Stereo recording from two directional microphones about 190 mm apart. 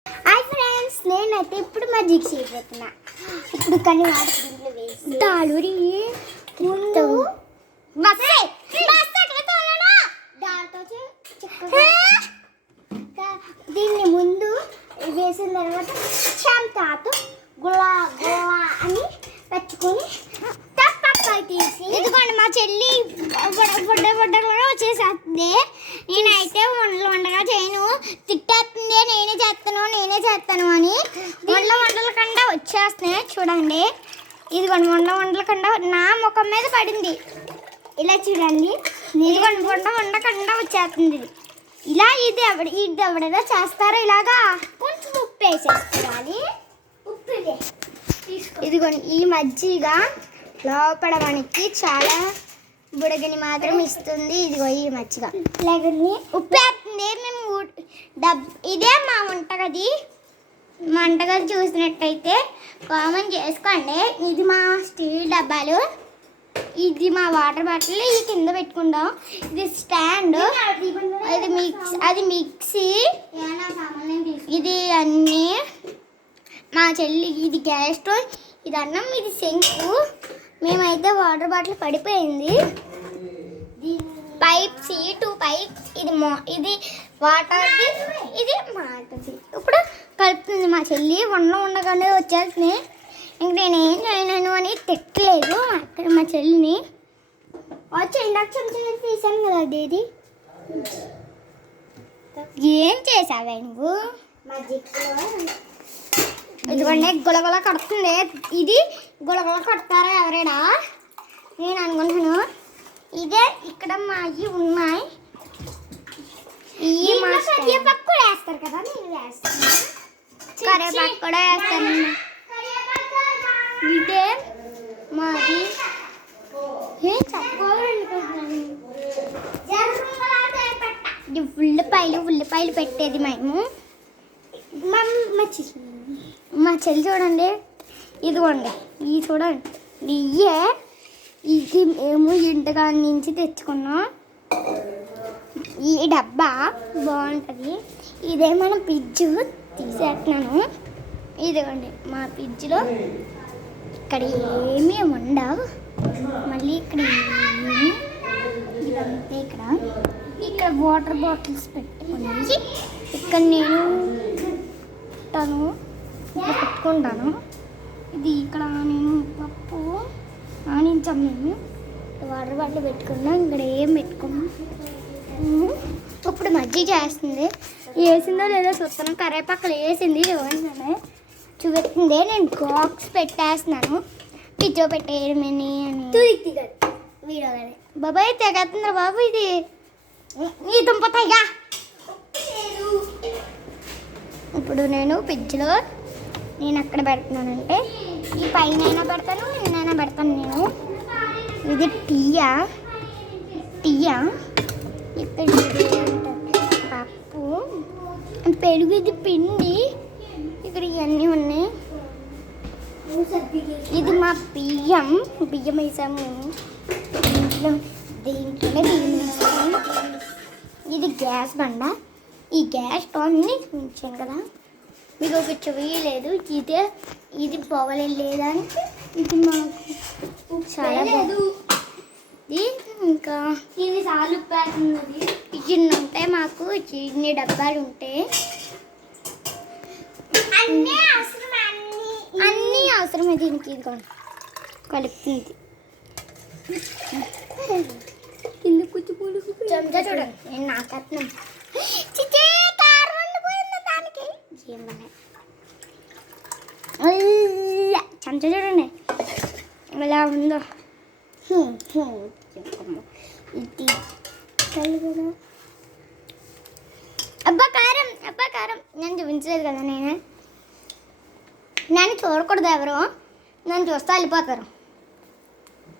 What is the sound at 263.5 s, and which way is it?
Dishes, 25° right (ahead or behind).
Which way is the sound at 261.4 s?
20° right (ahead or behind).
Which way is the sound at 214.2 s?
5° left (ahead or behind).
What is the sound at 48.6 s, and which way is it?
A child's voice, 10° left (ahead or behind).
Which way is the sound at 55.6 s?
15° right (ahead or behind).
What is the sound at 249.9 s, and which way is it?
A child's voice, 15° left (ahead or behind).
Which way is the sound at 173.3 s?
15° left (ahead or behind).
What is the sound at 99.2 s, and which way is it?
A child's voice, 25° right (ahead or behind).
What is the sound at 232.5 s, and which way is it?
A child's voice, 5° left (ahead or behind).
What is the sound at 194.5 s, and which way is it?
A child's voice, 10° right (ahead or behind).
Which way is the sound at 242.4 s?
20° right (ahead or behind).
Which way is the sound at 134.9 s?
35° right (ahead or behind).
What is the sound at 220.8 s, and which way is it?
A child's voice, 10° right (ahead or behind).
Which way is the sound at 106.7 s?
10° left (ahead or behind).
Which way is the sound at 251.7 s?
25° right (ahead or behind).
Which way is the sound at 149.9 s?
25° right (ahead or behind).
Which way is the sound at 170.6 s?
5° right (ahead or behind).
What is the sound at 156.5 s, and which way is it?
A child's voice, 5° right (ahead or behind).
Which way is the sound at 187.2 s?
40° right (ahead or behind).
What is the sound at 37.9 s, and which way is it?
A child's voice, 40° right (ahead or behind).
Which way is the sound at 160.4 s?
25° right (ahead or behind).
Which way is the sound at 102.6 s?
40° right (ahead or behind).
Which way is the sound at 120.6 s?
10° right (ahead or behind).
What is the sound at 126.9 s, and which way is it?
Children playing, 15° right (ahead or behind).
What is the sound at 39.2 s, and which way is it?
A child's voice, centre (ahead or behind).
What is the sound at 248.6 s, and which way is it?
Speech, 15° right (ahead or behind).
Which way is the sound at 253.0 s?
10° right (ahead or behind).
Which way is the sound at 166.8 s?
15° right (ahead or behind).